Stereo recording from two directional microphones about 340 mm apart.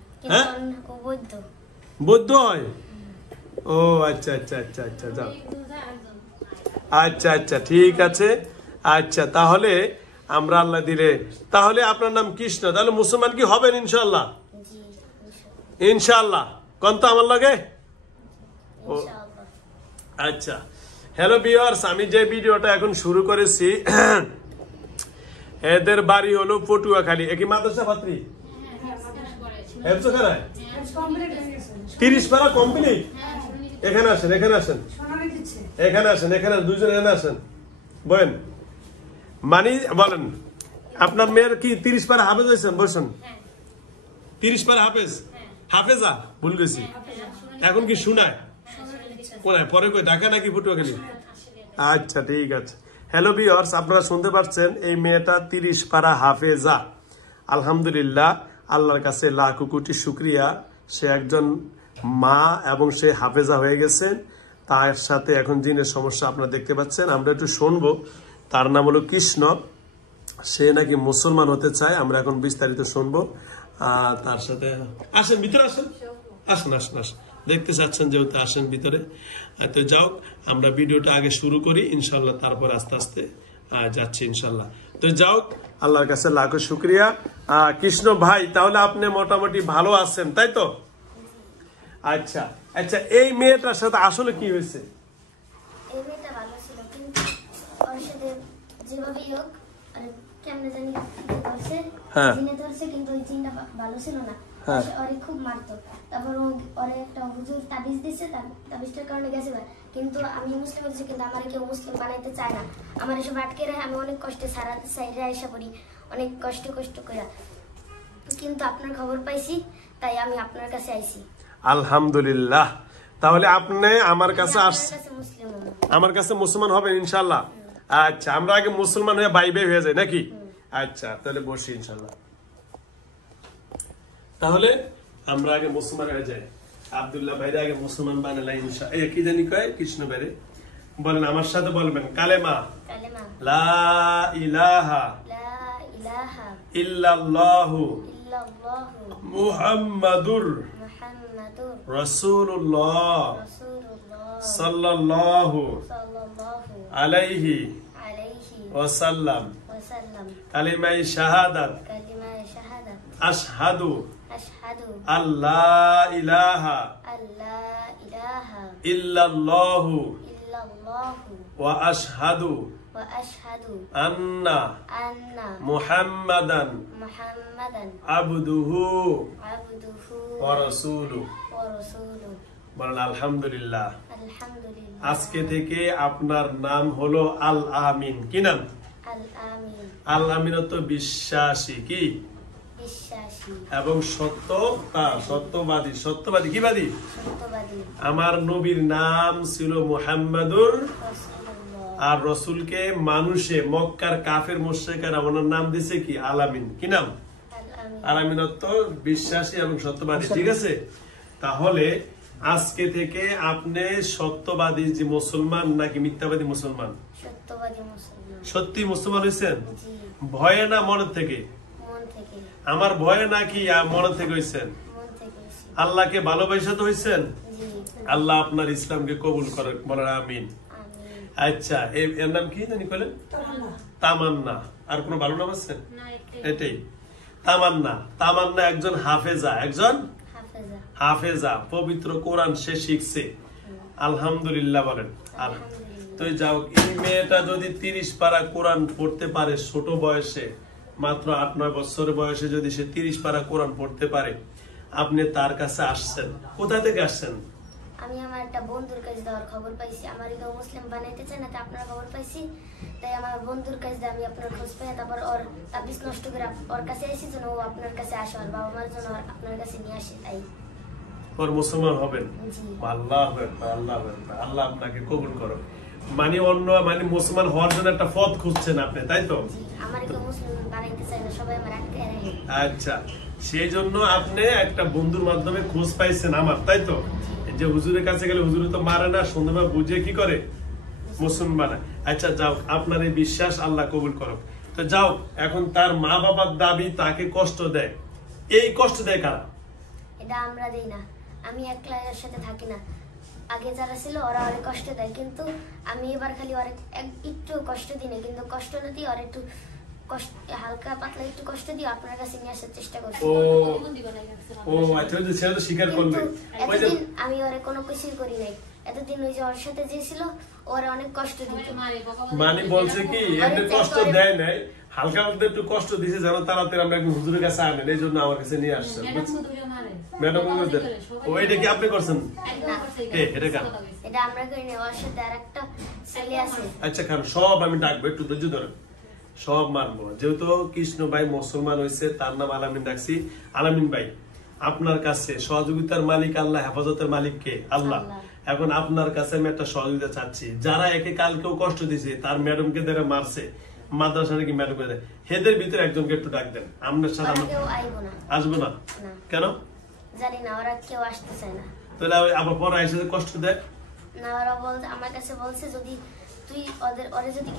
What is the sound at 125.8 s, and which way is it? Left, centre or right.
A man's voice, right.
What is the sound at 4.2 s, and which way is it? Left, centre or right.
A man's voice, centre.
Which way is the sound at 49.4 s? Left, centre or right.
Centre.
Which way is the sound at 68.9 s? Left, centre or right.
Centre.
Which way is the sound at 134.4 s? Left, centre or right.
Centre.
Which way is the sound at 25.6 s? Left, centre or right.
Centre.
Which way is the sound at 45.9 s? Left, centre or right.
Centre.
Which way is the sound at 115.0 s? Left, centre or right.
Centre.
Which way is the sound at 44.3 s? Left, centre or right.
Centre.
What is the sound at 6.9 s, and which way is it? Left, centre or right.
A man's voice, centre.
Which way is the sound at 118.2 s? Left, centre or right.
Centre.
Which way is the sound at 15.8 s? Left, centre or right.
Centre.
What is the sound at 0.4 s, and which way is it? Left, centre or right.
A man's voice, centre.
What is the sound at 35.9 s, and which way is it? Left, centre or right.
A man's voice, centre.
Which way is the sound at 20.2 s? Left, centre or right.
Centre.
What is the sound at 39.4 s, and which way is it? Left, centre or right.
A man's voice, centre.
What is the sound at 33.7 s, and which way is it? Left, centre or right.
A man's voice, centre.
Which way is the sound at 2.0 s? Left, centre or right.
Centre.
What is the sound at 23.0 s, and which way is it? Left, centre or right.
A man's voice, centre.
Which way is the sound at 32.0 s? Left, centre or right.
Centre.